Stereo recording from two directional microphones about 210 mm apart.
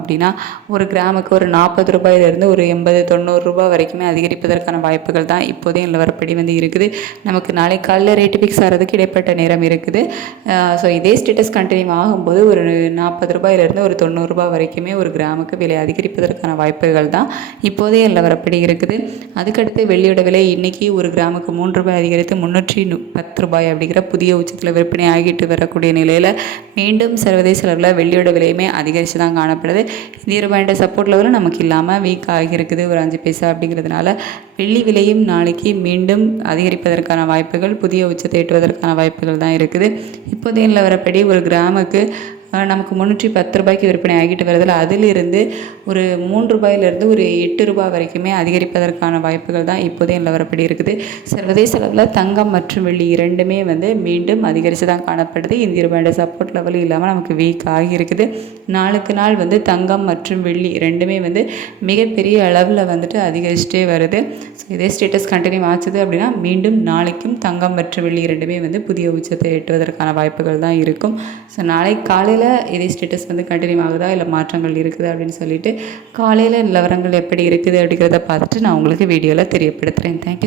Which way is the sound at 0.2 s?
45° right (ahead or behind).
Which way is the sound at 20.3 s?
40° right (ahead or behind).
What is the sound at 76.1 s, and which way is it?
Speech, 40° right (ahead or behind).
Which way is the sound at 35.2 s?
45° right (ahead or behind).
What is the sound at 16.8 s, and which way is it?
A woman's voice, 45° right (ahead or behind).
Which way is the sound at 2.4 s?
40° right (ahead or behind).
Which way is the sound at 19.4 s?
50° right (ahead or behind).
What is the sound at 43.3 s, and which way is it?
Speech, 40° right (ahead or behind).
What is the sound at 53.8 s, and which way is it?
Speech, 40° right (ahead or behind).